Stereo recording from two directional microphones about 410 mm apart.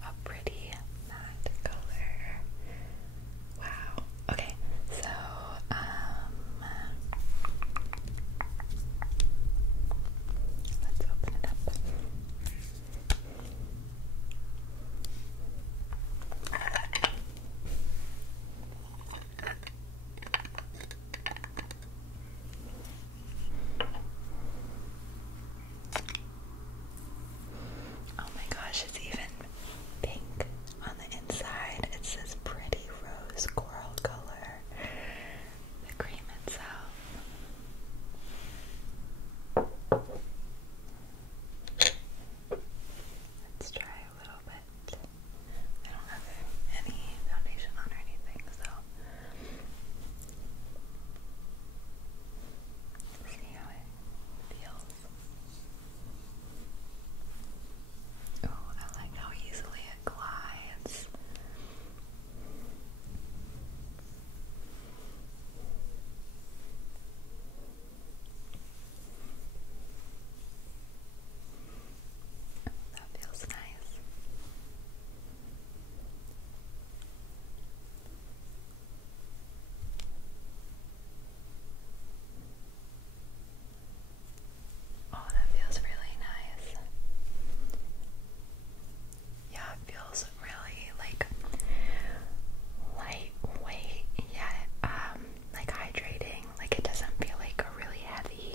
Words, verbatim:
a pretty matte color. Wow. Okay, so um let's open it up. Oh my gosh, it's even pink on the inside. It's this pretty rose coral color. The cream itself. Let's try a little bit. I don't have any foundation on or anything, so see how it feels. Oh, I like how easily it glides. That feels nice. Oh, that feels really nice. Yeah, it feels really like lightweight, yet um, like hydrating. Like it doesn't feel like a really heavy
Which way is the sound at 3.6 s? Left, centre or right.
Centre.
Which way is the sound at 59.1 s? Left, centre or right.
Centre.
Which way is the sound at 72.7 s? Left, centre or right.
Centre.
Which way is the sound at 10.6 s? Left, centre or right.
Centre.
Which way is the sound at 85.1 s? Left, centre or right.
Centre.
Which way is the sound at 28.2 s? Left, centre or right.
Centre.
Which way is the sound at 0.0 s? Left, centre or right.
Centre.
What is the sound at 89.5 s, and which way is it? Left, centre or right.
Whispering, centre.